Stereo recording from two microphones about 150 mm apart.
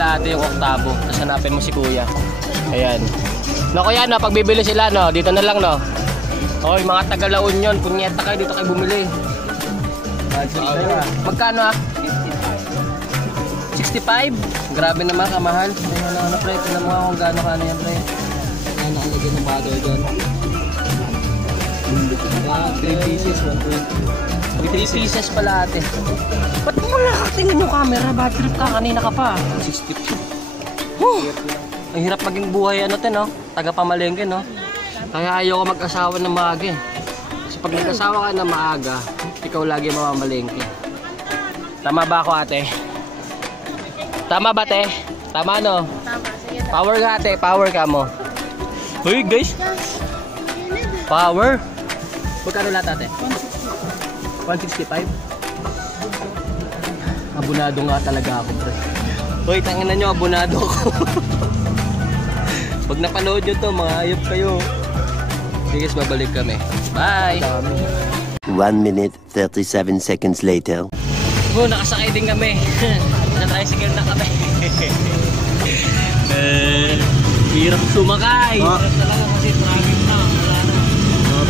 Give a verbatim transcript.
Ito yung oktabo, tapos hanapin mo si kuya. Ayan. No kuya, no, pag bibili sila, no, dito na lang, no. Oy, mga taga La Union, punyeta kayo dito kayo bumili. Magkano ah? sixty-five? Grabe naman, kamahal. Ayan, ano, ano, pre, tinan mo nga kung gaano ka ano yan, pre. Ayan, nakalagyan ng mother dyan. three pieces, one twenty. three pieces pala ate. Ba't mo nakatingin yung camera? Bad trip ka, kanina ka pa. sixty. Huh! Ang hirap maging buhay ano ten, no? Taga pamalengke, no? Kaya ayaw ko mag-asawa ng maaga eh. Kasi pag nag-asawa ka na maaga, ikaw lagi mamamalengke. Tama ba ako ate? Tama ba te? Tama no? Power ka ate, power ka mo. Uy guys! Power! Magkano lahat ate? one sixty-five? Abunado nga talaga ako pre. Uy, tanginan nyo, abunado ako. Pag napanood nyo to, mga ayop kayo. Sige guys, babalik kami. Bye! one minute, thirty-seven seconds later. Oh, nakasakay din kami. Na-tricycle na kami. eh, hirap sumakay. Oh. Hirap talaga kasi traffic na.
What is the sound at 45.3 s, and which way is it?
Speech, 20° left (ahead or behind).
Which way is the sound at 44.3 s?
Centre (ahead or behind).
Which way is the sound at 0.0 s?
Centre (ahead or behind).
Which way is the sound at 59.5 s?
Centre (ahead or behind).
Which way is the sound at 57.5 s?
15° left (ahead or behind).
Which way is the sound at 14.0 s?
15° left (ahead or behind).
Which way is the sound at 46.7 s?
30° right (ahead or behind).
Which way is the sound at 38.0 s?
10° left (ahead or behind).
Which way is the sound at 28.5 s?
10° right (ahead or behind).